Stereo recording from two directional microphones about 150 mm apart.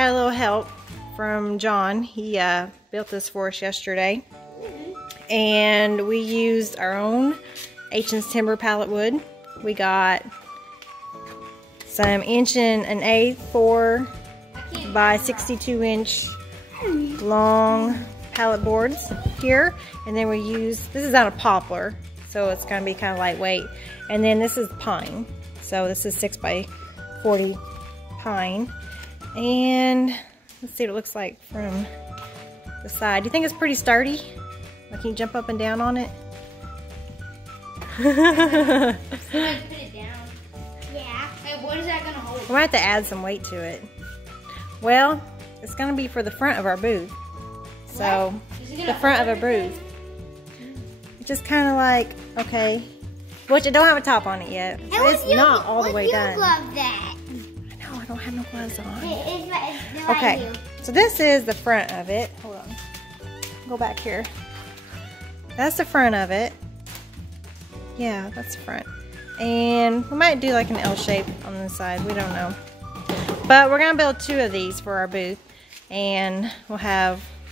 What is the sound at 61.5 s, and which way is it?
A woman's voice, centre (ahead or behind).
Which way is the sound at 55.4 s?
40° left (ahead or behind).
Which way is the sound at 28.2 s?
10° left (ahead or behind).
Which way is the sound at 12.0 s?
10° left (ahead or behind).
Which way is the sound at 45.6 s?
10° left (ahead or behind).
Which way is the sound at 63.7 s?
15° right (ahead or behind).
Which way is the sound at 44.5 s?
10° left (ahead or behind).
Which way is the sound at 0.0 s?
Centre (ahead or behind).